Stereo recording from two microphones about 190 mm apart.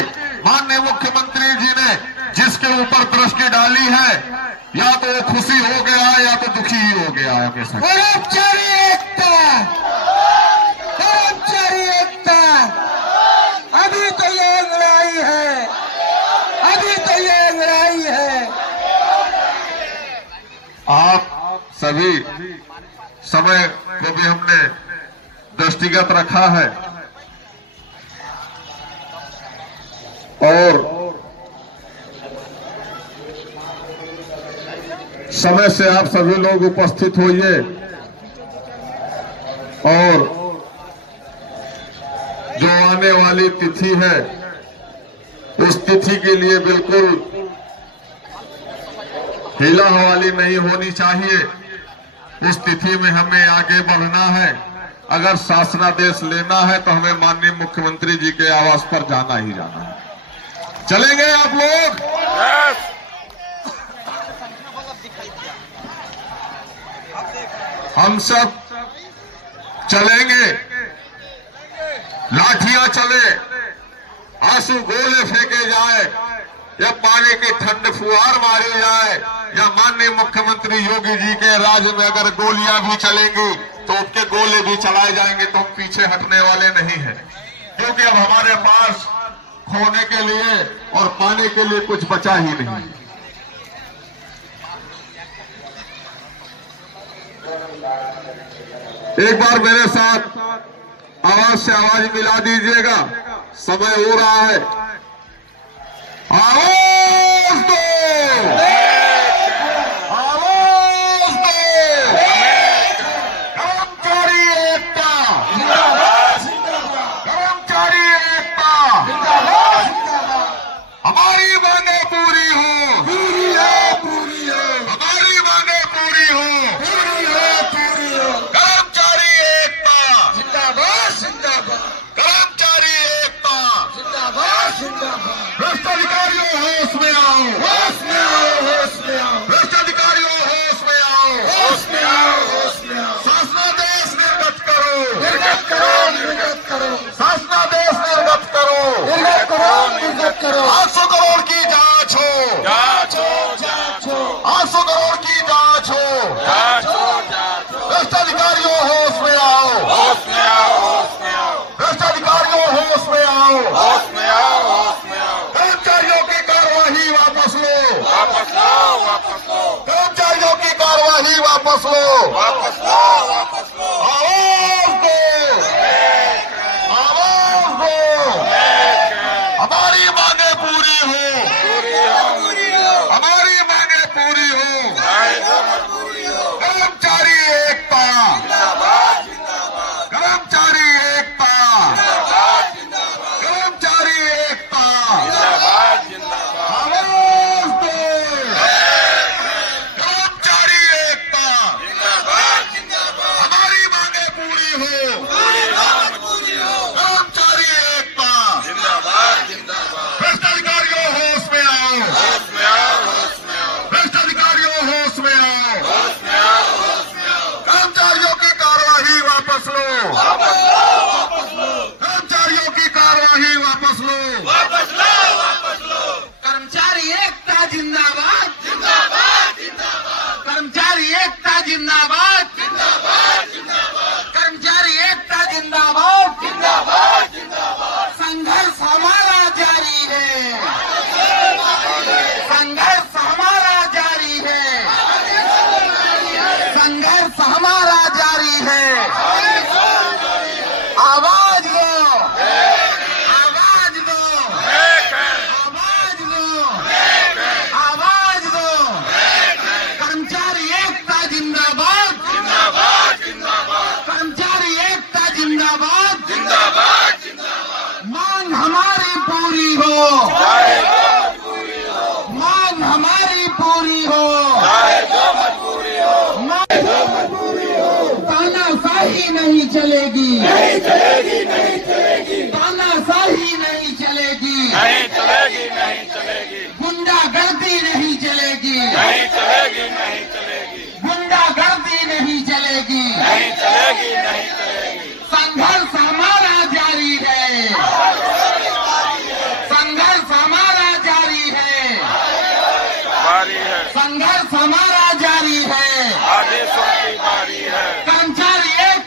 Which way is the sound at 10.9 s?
55° left (ahead or behind).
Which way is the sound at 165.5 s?
50° right (ahead or behind).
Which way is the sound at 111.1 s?
30° left (ahead or behind).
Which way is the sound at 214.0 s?
50° left (ahead or behind).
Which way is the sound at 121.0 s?
50° left (ahead or behind).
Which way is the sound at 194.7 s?
60° left (ahead or behind).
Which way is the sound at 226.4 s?
60° right (ahead or behind).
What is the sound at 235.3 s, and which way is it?
Music, 35° left (ahead or behind).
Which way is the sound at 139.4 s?
60° right (ahead or behind).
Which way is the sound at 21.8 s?
60° left (ahead or behind).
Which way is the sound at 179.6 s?
25° left (ahead or behind).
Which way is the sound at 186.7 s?
60° left (ahead or behind).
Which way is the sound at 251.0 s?
25° right (ahead or behind).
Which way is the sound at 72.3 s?
60° left (ahead or behind).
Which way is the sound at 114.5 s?
25° right (ahead or behind).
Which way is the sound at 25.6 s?
55° left (ahead or behind).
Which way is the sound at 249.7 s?
35° left (ahead or behind).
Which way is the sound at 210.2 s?
45° left (ahead or behind).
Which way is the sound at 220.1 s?
60° left (ahead or behind).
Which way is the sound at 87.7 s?
40° right (ahead or behind).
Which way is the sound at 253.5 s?
55° right (ahead or behind).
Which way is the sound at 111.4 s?
55° left (ahead or behind).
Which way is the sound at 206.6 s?
30° left (ahead or behind).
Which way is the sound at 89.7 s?
35° right (ahead or behind).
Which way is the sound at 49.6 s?
55° left (ahead or behind).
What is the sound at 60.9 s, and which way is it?
A man's voice, 60° left (ahead or behind).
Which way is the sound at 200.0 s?
35° left (ahead or behind).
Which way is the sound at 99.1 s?
60° left (ahead or behind).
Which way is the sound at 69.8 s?
60° left (ahead or behind).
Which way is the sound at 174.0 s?
40° right (ahead or behind).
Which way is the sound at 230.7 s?
40° left (ahead or behind).